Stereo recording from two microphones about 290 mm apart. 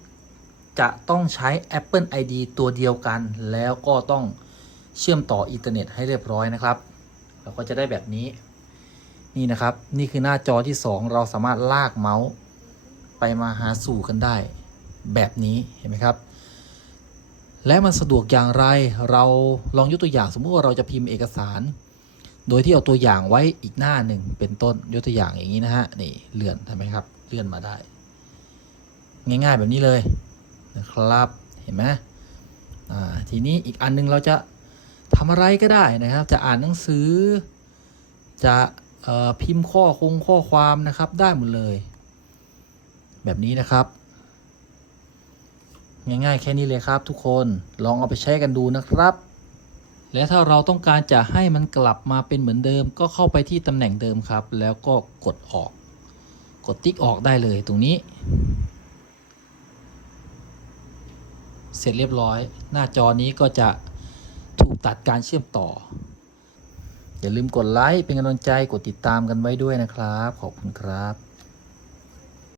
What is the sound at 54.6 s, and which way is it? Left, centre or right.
Speech, left.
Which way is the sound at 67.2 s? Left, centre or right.
Centre.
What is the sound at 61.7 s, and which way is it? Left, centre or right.
Speech, right.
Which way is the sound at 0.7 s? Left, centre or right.
Centre.